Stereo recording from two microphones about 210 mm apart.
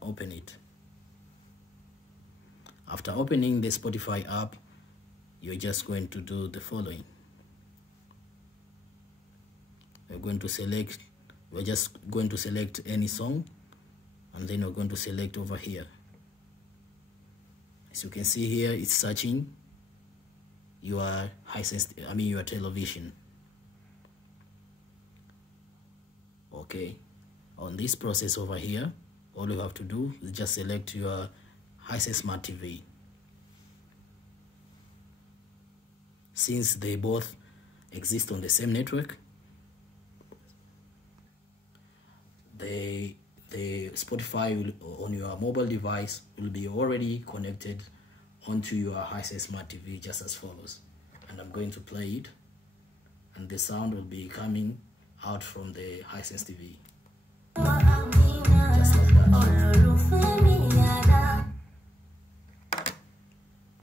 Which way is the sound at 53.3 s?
90° left.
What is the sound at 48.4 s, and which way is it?
Speech, 75° left (ahead or behind).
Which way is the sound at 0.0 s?
60° left (ahead or behind).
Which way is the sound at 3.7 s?
60° left (ahead or behind).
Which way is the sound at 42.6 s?
60° left (ahead or behind).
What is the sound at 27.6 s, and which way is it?
Speech, 65° left (ahead or behind).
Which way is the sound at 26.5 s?
70° left (ahead or behind).